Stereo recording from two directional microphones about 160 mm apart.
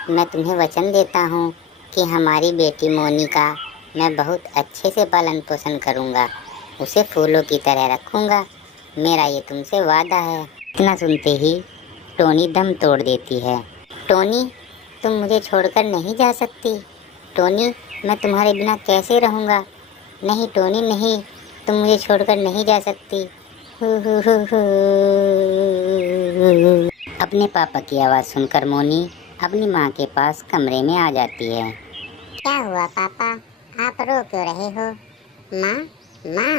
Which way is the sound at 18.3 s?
40° left (ahead or behind).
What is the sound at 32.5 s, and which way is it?
Speech, 30° left (ahead or behind).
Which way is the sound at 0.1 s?
45° left (ahead or behind).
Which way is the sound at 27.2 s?
45° left (ahead or behind).